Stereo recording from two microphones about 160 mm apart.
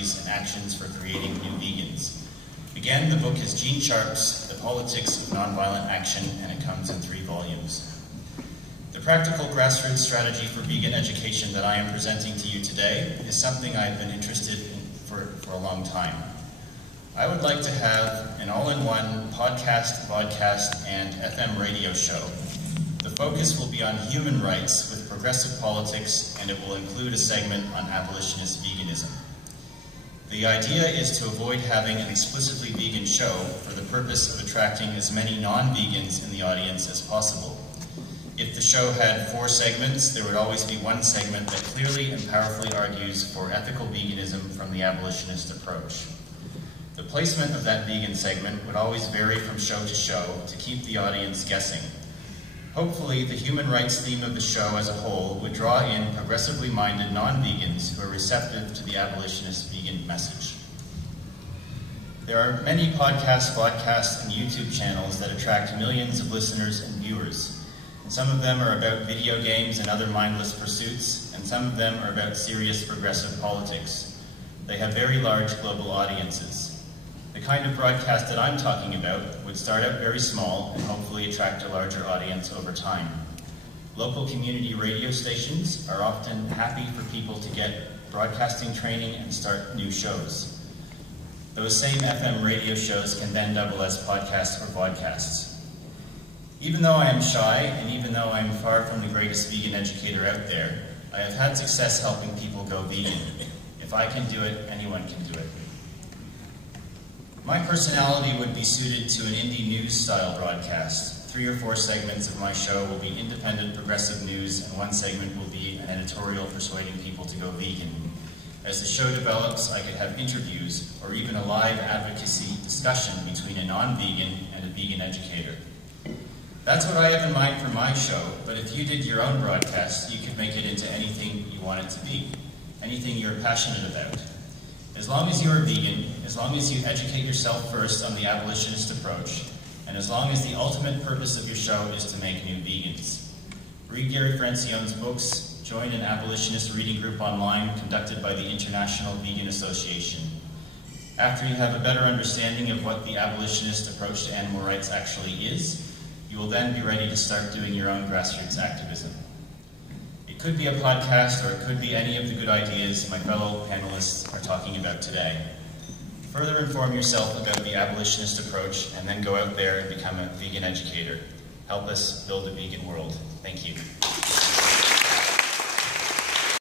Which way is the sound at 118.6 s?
35° right (ahead or behind).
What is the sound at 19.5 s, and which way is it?
A man's voice, 45° right (ahead or behind).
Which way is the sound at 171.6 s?
35° right (ahead or behind).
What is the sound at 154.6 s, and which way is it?
A man's voice, 35° right (ahead or behind).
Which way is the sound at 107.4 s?
35° right (ahead or behind).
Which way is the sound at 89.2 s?
40° right (ahead or behind).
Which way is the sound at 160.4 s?
35° right (ahead or behind).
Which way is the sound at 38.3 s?
45° right (ahead or behind).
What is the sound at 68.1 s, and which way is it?
A man's voice, 40° right (ahead or behind).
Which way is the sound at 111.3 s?
35° right (ahead or behind).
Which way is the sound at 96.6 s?
35° right (ahead or behind).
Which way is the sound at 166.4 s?
40° right (ahead or behind).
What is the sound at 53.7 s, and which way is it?
A man's voice, 45° right (ahead or behind).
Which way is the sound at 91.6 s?
40° right (ahead or behind).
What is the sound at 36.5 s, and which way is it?
A man's voice, 50° right (ahead or behind).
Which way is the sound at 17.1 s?
45° right (ahead or behind).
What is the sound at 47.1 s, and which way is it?
A man's voice, 40° right (ahead or behind).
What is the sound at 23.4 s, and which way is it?
A man's voice, 45° right (ahead or behind).